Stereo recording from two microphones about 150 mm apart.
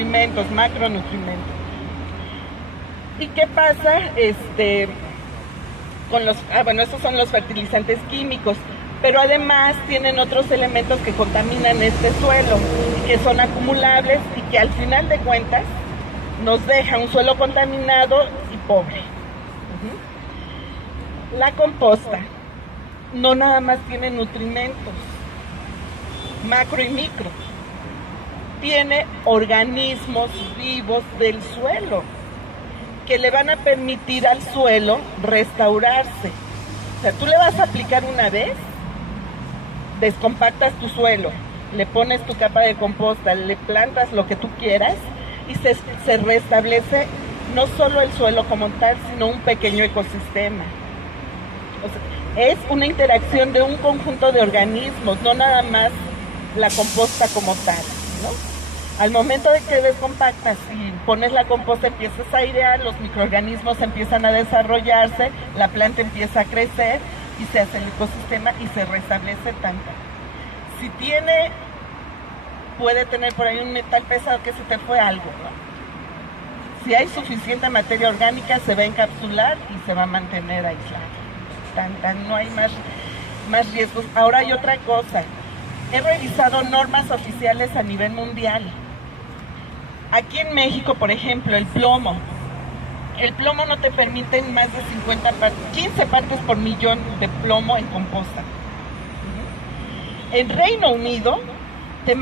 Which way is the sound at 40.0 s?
55° left (ahead or behind).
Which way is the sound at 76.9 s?
55° left (ahead or behind).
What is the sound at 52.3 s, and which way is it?
Speech, 55° left (ahead or behind).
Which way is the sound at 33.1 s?
50° left (ahead or behind).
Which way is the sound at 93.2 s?
45° left (ahead or behind).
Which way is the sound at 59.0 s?
55° left (ahead or behind).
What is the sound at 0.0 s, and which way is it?
Speech, 60° left (ahead or behind).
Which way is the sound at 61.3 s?
55° left (ahead or behind).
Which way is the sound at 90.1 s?
45° left (ahead or behind).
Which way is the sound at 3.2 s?
60° left (ahead or behind).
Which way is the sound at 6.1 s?
65° left (ahead or behind).